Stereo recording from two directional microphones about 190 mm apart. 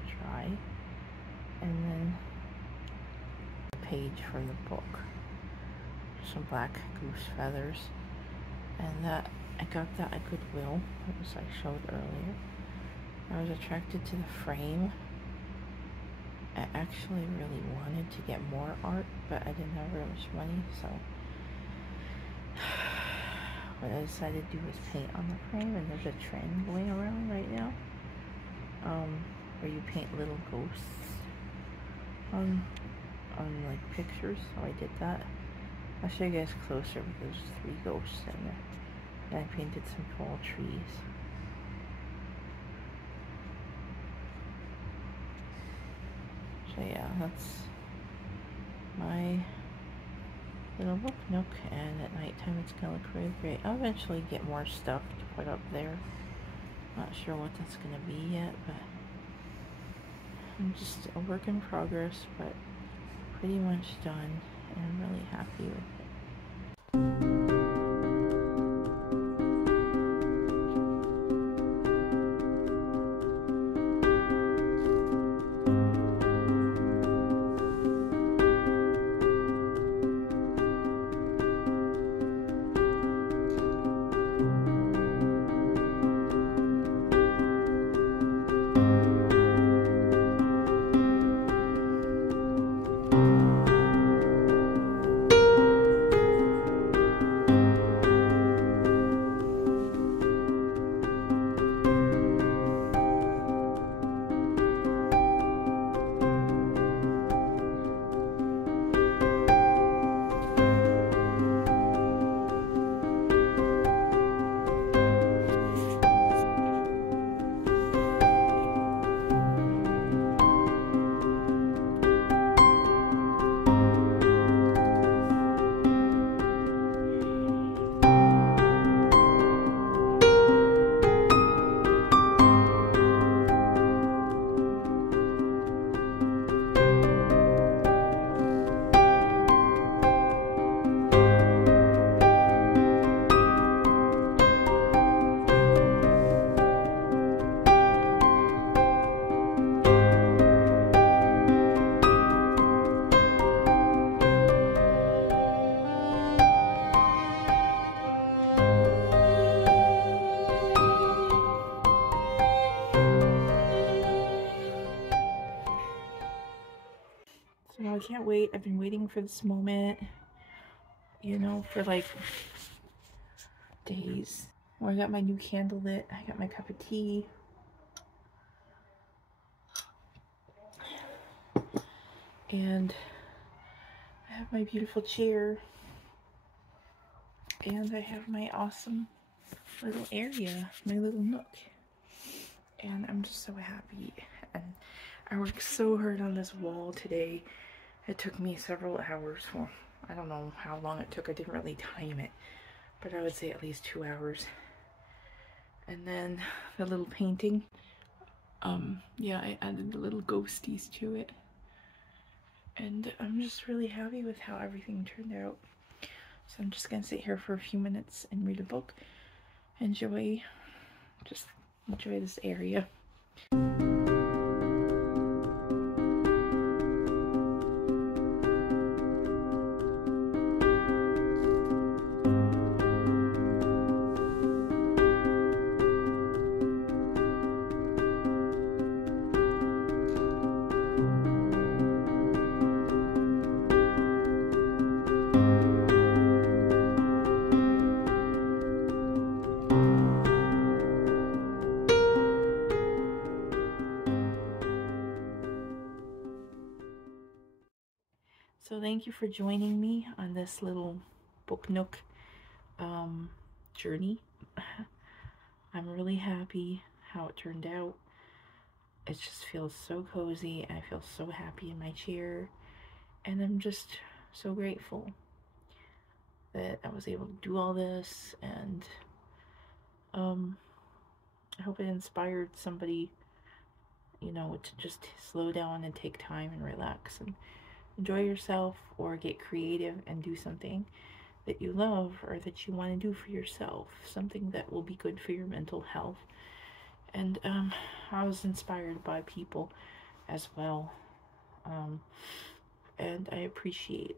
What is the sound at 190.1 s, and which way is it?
Speech, 10° left (ahead or behind).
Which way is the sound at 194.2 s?
Centre (ahead or behind).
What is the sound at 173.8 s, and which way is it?
Speech, 15° left (ahead or behind).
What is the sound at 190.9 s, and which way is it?
Speech, 20° left (ahead or behind).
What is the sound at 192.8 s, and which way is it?
Speech, 20° left (ahead or behind).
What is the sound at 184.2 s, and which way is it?
Speech, 90° left.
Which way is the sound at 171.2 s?
Centre (ahead or behind).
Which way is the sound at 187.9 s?
15° left (ahead or behind).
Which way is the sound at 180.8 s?
30° left (ahead or behind).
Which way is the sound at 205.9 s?
5° left (ahead or behind).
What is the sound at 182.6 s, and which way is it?
Speech, 10° left (ahead or behind).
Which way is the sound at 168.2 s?
Centre (ahead or behind).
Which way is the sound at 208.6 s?
25° left (ahead or behind).